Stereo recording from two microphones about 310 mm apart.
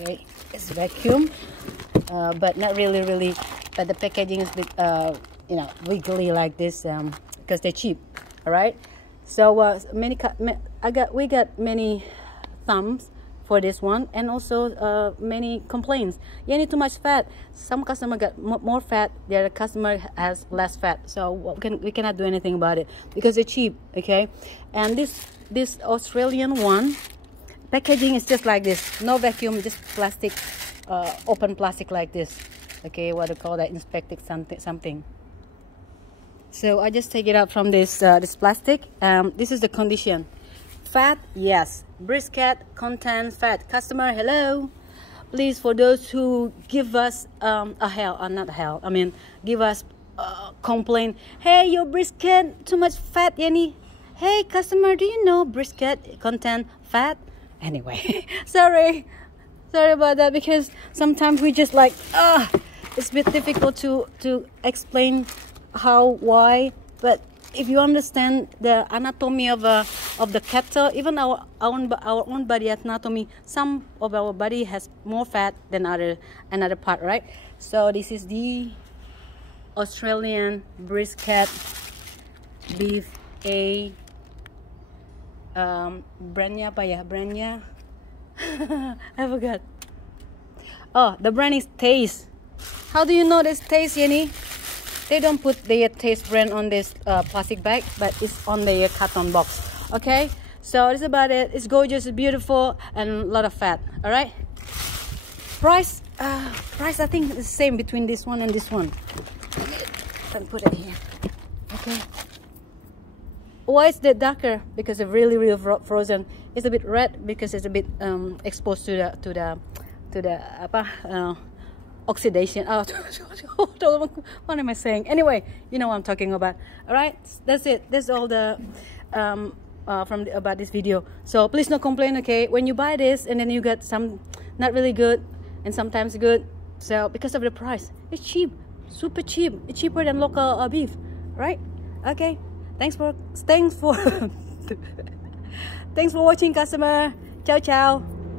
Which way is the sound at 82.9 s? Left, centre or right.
Right.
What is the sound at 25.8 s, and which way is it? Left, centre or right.
Speech, centre.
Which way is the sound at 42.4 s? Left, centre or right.
Centre.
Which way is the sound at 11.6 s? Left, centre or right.
Centre.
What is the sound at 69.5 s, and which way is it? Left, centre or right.
Speech, right.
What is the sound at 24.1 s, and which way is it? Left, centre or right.
Speech, right.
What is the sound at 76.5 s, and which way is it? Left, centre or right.
A woman's voice, centre.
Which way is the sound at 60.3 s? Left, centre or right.
Centre.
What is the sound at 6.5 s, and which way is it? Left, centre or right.
A woman's voice, centre.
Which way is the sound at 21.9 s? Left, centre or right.
Centre.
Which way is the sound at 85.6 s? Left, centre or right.
Centre.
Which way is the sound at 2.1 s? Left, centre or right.
Centre.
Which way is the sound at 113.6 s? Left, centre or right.
Centre.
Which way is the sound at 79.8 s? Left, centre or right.
Centre.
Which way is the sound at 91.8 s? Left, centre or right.
Centre.